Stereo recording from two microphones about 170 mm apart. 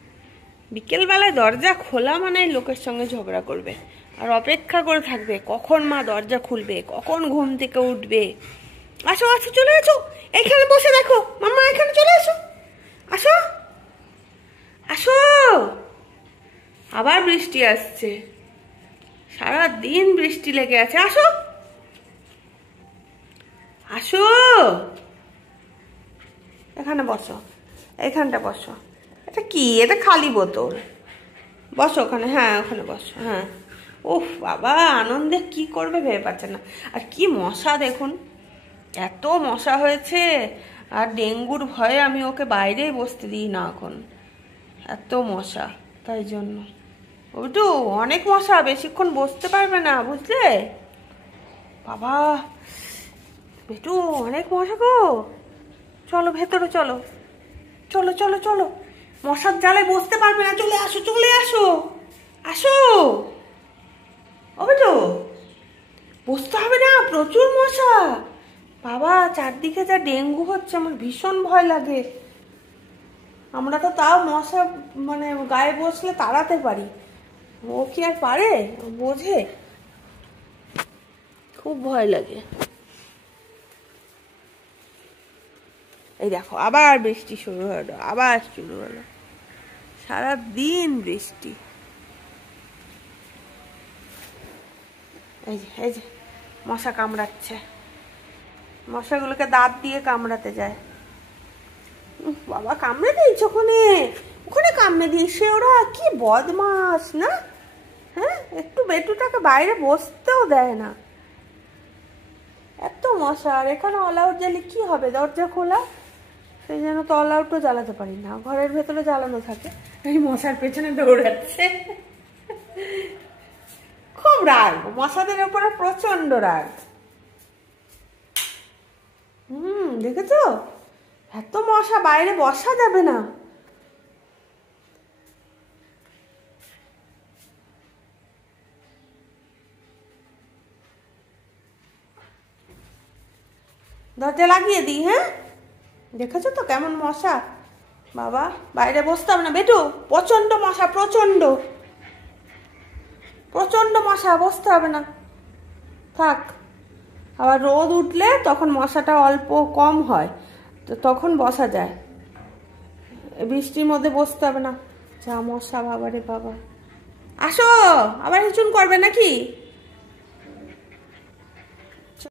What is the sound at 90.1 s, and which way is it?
Speech, 5° left (ahead or behind).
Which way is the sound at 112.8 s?
25° right (ahead or behind).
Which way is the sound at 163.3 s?
15° right (ahead or behind).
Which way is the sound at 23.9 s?
10° right (ahead or behind).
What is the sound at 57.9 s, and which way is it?
A woman's voice, 10° right (ahead or behind).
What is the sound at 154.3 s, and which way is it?
A woman's voice, 25° right (ahead or behind).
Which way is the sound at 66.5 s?
15° right (ahead or behind).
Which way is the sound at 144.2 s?
Centre (ahead or behind).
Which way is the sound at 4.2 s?
10° right (ahead or behind).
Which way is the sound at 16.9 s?
5° right (ahead or behind).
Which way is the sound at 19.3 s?
5° right (ahead or behind).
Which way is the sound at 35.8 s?
10° right (ahead or behind).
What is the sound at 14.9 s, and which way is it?
Speech, 5° right (ahead or behind).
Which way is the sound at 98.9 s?
5° right (ahead or behind).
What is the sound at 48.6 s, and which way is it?
Speech, 5° right (ahead or behind).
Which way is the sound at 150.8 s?
Centre (ahead or behind).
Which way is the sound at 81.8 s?
5° left (ahead or behind).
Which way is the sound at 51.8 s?
5° left (ahead or behind).